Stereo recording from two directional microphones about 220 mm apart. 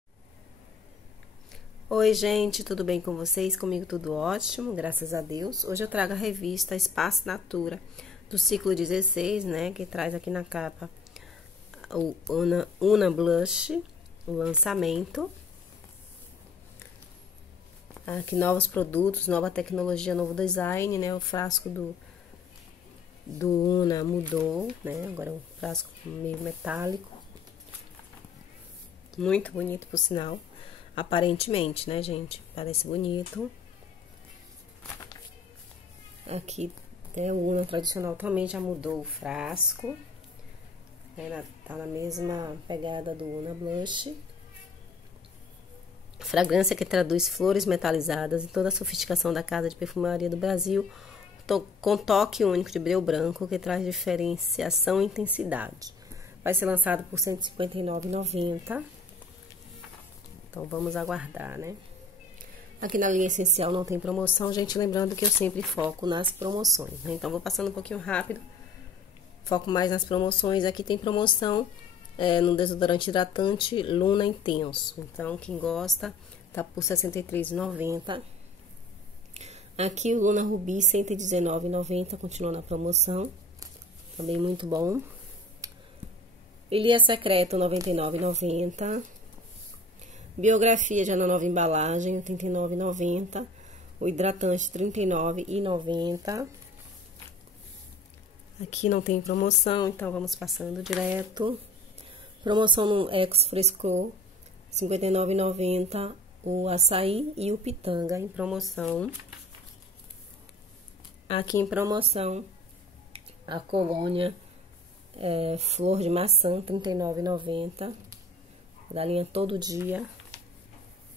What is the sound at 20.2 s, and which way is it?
Speech, 5° left (ahead or behind).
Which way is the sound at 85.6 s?
15° right (ahead or behind).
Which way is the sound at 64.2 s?
10° left (ahead or behind).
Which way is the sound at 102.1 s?
20° right (ahead or behind).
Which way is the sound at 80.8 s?
35° right (ahead or behind).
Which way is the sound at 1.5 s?
Centre (ahead or behind).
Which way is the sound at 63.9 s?
5° right (ahead or behind).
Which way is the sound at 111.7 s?
10° right (ahead or behind).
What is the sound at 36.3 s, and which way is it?
A woman's voice, 30° right (ahead or behind).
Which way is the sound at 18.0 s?
10° left (ahead or behind).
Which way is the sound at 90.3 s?
35° right (ahead or behind).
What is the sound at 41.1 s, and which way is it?
A woman's voice, 5° right (ahead or behind).